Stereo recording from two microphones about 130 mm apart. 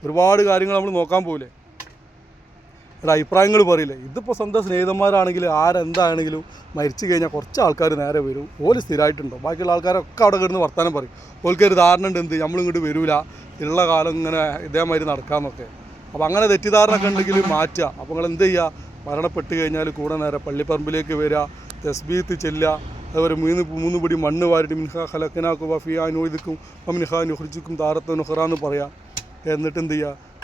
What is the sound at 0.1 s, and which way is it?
Speech, 25° left (ahead or behind).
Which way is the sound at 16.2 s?
20° left (ahead or behind).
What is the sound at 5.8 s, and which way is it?
Speech, 35° left (ahead or behind).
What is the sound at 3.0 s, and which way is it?
Speech, 25° left (ahead or behind).